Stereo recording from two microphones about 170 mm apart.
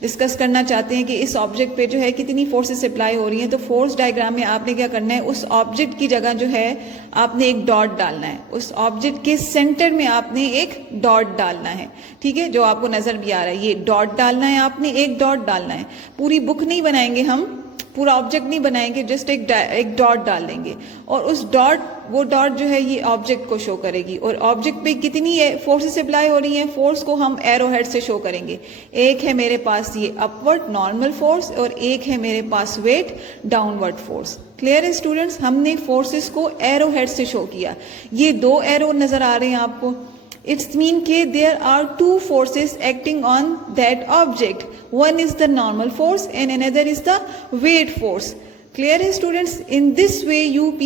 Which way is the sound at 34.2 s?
45° right (ahead or behind).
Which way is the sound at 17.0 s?
45° right (ahead or behind).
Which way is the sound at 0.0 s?
45° right (ahead or behind).